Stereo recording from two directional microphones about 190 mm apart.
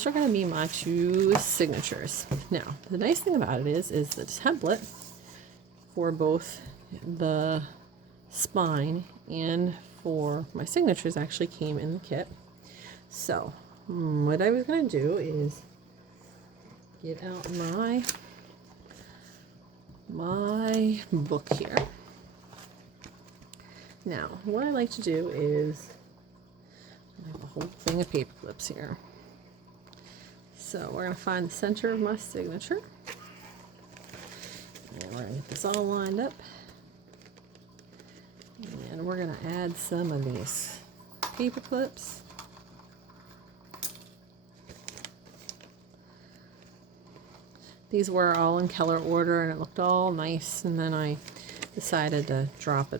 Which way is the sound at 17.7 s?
45° right (ahead or behind).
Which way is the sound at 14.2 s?
50° right (ahead or behind).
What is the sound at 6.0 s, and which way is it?
Speech, 45° right (ahead or behind).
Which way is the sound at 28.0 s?
50° right (ahead or behind).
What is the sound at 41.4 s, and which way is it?
Speech, 45° right (ahead or behind).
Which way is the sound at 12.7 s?
50° right (ahead or behind).